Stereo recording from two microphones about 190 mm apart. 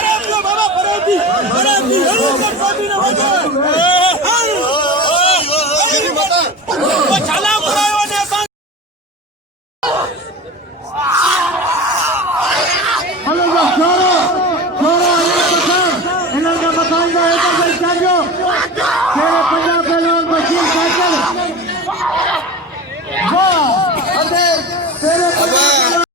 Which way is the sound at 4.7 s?
25° left (ahead or behind).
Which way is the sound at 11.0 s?
15° right (ahead or behind).